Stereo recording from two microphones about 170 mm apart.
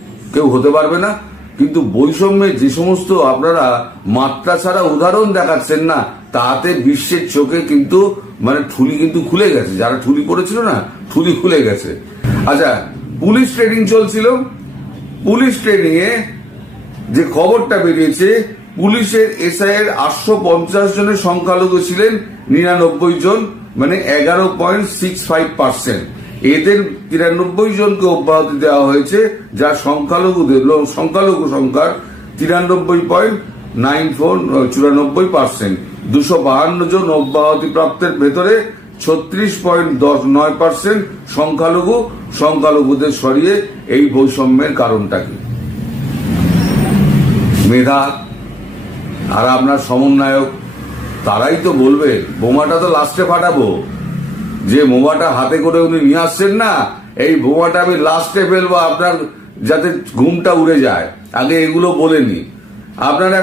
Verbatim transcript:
কেউ হতে পারবে না। কিন্তু বৈষম্যের যে সমস্ত আপনারা মাত্রা ছাড়া উদাহরণ দেখাচ্ছেন না, তাতে বিশ্বের চোখে কিন্তু মানে ঠুলি কিন্তু খুলে গেছে। যারা ঠুলি পড়েছিল না, ঠুলি খুলে গেছে। আচ্ছা, পুলিশ ট্রেনিং চলছিল, পুলিশ ট্রেনিং এ যে খবরটা বেরিয়েছে, পুলিশের এসআই এর আটশো পঞ্চাশ জনের সংখ্যালঘু ছিলেন নিরানব্বই জন, মানে এগারো পয়েন্ট সিক্স ফাইভ পার্সেন্ট। এদের তিরানব্বই জনকে অব্যাহতি দেওয়া হয়েছে, যা সংখ্যালঘুদের সংখ্যালঘু সংখ্যার তিরানব্বই পয়েন্ট নাইন ফোর চুরানব্বই পার্সেন্ট। দুশো বাহান্ন জন অব্যাহতি প্রাপ্তের ভেতরে ছত্রিশ পয়েন্ট দশ নয় পার্সেন্ট সংখ্যালঘু। সংখ্যালঘুদের সরিয়ে এই বৈষম্যের কারণটা কি? মেধা আর আপনার সমন্বয়ক তারাই তো বলবে। বোমাটা তো লাস্টে ফাটাবো, যে বোমাটা হাতে করে উনি নিয়ে আসছেন না, এই বোমাটা আমি লাস্টে ফেলবো আপনার, যাতে ঘুমটা উড়ে যায়। আগে এগুলো বলেনি আপনারা।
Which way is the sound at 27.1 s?
15° left (ahead or behind).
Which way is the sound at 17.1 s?
15° left (ahead or behind).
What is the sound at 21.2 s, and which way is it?
Speech, 15° left (ahead or behind).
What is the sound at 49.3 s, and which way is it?
A man's voice, 15° left (ahead or behind).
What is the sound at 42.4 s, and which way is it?
A man's voice, 10° left (ahead or behind).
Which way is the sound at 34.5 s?
15° left (ahead or behind).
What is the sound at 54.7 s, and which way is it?
A man's voice, 10° left (ahead or behind).